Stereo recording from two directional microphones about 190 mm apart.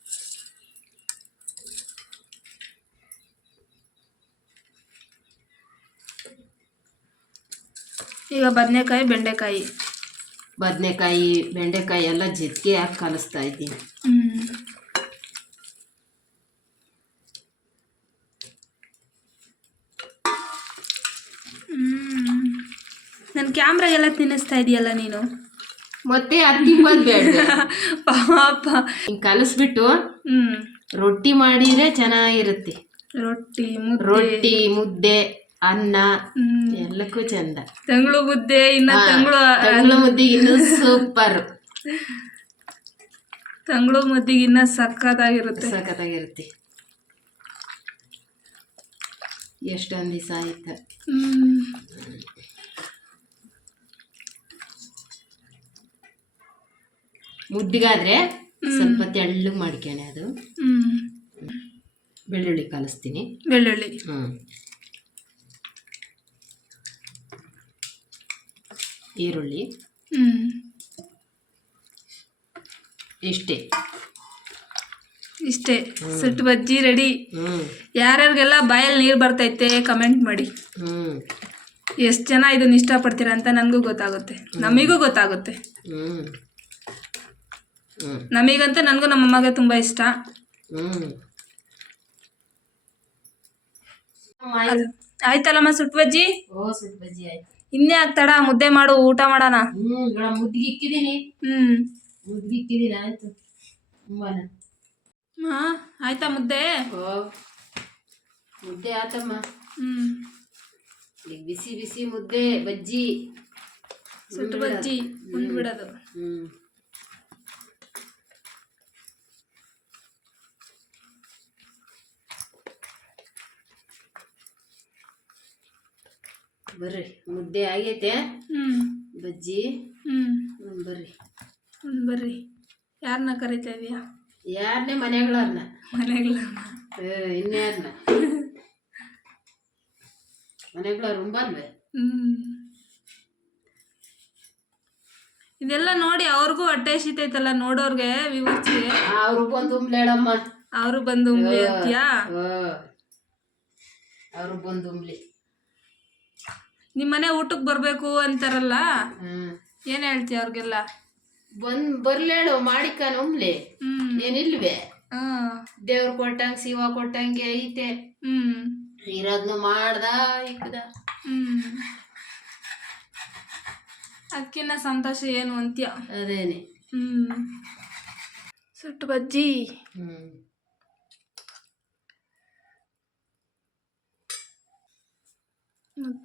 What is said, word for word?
ಈಗ ಬದನೆಕಾಯಿ ಬೆಂಡೆಕಾಯಿ ಬದನೆಕಾಯಿ ಬೆಂಡೆಕಾಯಿ ಎಲ್ಲ ಜೊತೆಗೆ ಹಾಕಿ ಕಲಿಸ್ತಾ ಇದ್ದೀನಿ. ನನ್ನ ಕ್ಯಾಮ್ರಾಗೆಲ್ಲ ತಿನ್ನಿಸ್ತಾ ಇದೆಯಲ್ಲ ನೀನು, ಮತ್ತೆ ಅದು ತಿಂಬೋದು ಬೇಡ ಪಾಪ. ಹಿಂಗೆ ಕಲಿಸ್ಬಿಟ್ಟು ರೊಟ್ಟಿ ಮಾಡಿದರೆ ಚೆನ್ನಾಗಿರುತ್ತೆ. ರೊಟ್ಟಿ ರೊಟ್ಟಿ ಮುದ್ದೆ ಅನ್ನ ಎಲ್ಲಕ್ಕೂ ಚಂದ. ತಂಗಳು ಮುದ್ದೆ ಇನ್ನ ತಂಗಳು ತಂಗಳು ಮುದ್ದಿಗೆ ಇನ್ನೂ ಸೂಪರ್. ತಂಗಳು ಮುದ್ದಿಗೆ ಇನ್ನ ಸಖತ್ತಾಗಿರುತ್ತೆ ಸಖತ್ತಾಗಿರುತ್ತೆ. ಎಷ್ಟೊಂದು ದಿವಸ ಆಯ್ತು. ಮುದ್ದಿಗಾದ್ರೆ ಸ್ವಲ್ಪ ತೆಳ್ಳಗೆ ಮಾಡ್ಕೊಣೆ. ಅದು ಬೆಳ್ಳುಳ್ಳಿ ಕಲಿಸ್ತೀನಿ. ಬೆಳ್ಳುಳ್ಳಿ ಹ್ಞೂ ಈರುಳ್ಳಿ ಇಷ್ಟೇ ಇಷ್ಟೇ ಸುಟ್ಟು ಬಜ್ಜಿ ರೆಡಿ. ಯಾರ್ಯಾರಿಗೆಲ್ಲ ಬಾಯಲ್ಲಿ ನೀರು ಬರ್ತೈತೆ ಕಮೆಂಟ್ ಮಾಡಿ. ಎಷ್ಟು ಜನ ಇದನ್ನ ಇಷ್ಟಪಡ್ತೀರಾ ಅಂತ ನನಗೂ ಗೊತ್ತಾಗುತ್ತೆ, ನಮಗೂ ಗೊತ್ತಾಗುತ್ತೆ. ನಮಗಂತ ನನಗೂ ನಮ್ಮಮ್ಮಗೆ ತುಂಬ ಇಷ್ಟ. ಆಯ್ತಲ್ಲಮ್ಮ ಸುಟ್ಟು ಬಜ್ಜಿ? ಓ ಸುಟ್ಟು ಬಜ್ಜಿ ಆಯ್ತು. ಇನ್ನೇ ಆಗ್ತಾಡ ಮುದ್ದೆ ಮಾಡು, ಊಟ ಮಾಡೋಣ. ಮುದ್ದಿಗೆ ಇಕ್ಕಿದ್ದೀನಿ. ಹ್ಮ್ ಮುದ್ದಿಗೆ ಇಕ್ಕಿದ್ದೀನಿ. ಆಯ್ತು ಹಾ ಆಯ್ತಾ ಮುದ್ದೆ? ಓ ಮುದ್ದೆ ಆತಮ್ಮ. ಹ್ಮ್ ಈಗ ಬಿಸಿ ಬಿಸಿ ಮುದ್ದೆ ಬಜ್ಜಿ ಸುಟ್ಟು ಬಜ್ಜಿ ಉಂಡ್ಬಿಡೋದು. ಹ್ಮ್ ಬರ್ರಿ ಮುದ್ದೆ ಆಗೈತೆ. ಹ್ಮ್ ಬಜ್ಜಿ ಹ್ಮ್ ಬರ್ರಿ ಬರ್ರಿ. ಯಾರನ್ನ ಕರಿತಾ ಇದೀಯಾ? ಯಾರನ್ನೇ ಮನೆಗಳನ್ನ ಮನೆಗಳನ್ನ ಇನ್ಯಾರನ್ನ ಮನೆಗಳ ರುಂಬ ಅಲ್ವೇ? ಹ್ಮ್ ಇದೆಲ್ಲ ನೋಡಿ ಅವ್ರಿಗೂ ಹೊಟ್ಟೆ ಹಸಿತೈತಲ್ಲ ನೋಡೋರ್ಗೆ, ವಿವರ್ಸ್ಗೆ. ಅವ್ರು ಬಂದು ಉಂಬ್ಲೇಡಮ್ಮ. ಅವರು ಬಂದು ಉಂಬ್ಲಿ ಅಂತೀಯಾ? ಅವ್ರು ಬಂದು ಉಂಬ್ಲಿ. ನಿಮ್ಮನೆ ಊಟಕ್ಕೆ ಬರಬೇಕು ಅಂತಾರಲ್ಲ, ಏನು ಹೇಳ್ತೀಯ ಅವ್ರಿಗೆಲ್ಲ? ಬಂದು ಬರ್ಲೇಳು ಮಾಡಿಕ ಉಂಬ್ಲಿ. ಏನಿಲ್ವೇ? ದೇವ್ರು ಕೊಟ್ಟಂಗೆ ಶಿವ ಕೊಟ್ಟಂಗೆ ಐತೆ. ಹ್ಮ್ ಇರೋದ್ನು ಮಾಡ್ದ ಇಕ್ಕದ. ಹ್ಮ್ ಅದಕ್ಕಿನ್ನ ಸಂತೋಷ ಏನು ಅಂತ್ಯ? ಅದೇನೆ. ಹ್ಮ್ ಸುಟ್ಟು ಬಜ್ಜಿ. ಹ್ಮ್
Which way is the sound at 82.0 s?
5° right (ahead or behind).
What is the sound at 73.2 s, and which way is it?
Speech, 30° right (ahead or behind).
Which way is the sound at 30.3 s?
5° right (ahead or behind).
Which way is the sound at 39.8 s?
25° right (ahead or behind).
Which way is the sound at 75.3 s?
Centre (ahead or behind).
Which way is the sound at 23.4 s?
Centre (ahead or behind).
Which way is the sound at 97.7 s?
5° right (ahead or behind).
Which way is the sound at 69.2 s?
30° right (ahead or behind).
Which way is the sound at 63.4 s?
10° right (ahead or behind).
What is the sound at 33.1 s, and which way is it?
A woman's voice, centre (ahead or behind).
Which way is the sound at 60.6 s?
5° right (ahead or behind).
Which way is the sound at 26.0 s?
20° right (ahead or behind).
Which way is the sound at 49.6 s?
25° right (ahead or behind).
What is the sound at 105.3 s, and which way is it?
A woman's voice, centre (ahead or behind).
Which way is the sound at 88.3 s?
5° right (ahead or behind).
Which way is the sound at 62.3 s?
25° right (ahead or behind).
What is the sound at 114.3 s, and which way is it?
A woman's voice, 5° left (ahead or behind).